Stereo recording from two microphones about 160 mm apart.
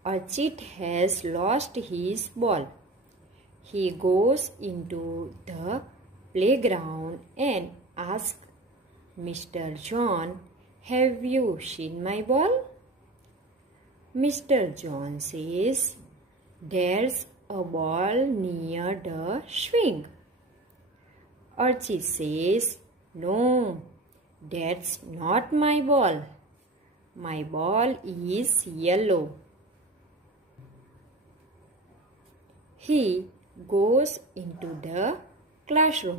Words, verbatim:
Ajit has lost his ball. He goes into the playground and asks, Mister John, have you seen my ball? Mister John says, there's a ball near the swing. Ajit says, no, that's not my ball. My ball is yellow. He goes into the classroom.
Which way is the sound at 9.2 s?
45° right (ahead or behind).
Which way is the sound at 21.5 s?
45° right (ahead or behind).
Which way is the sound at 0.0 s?
45° right (ahead or behind).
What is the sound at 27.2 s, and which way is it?
A woman's voice, 45° right (ahead or behind).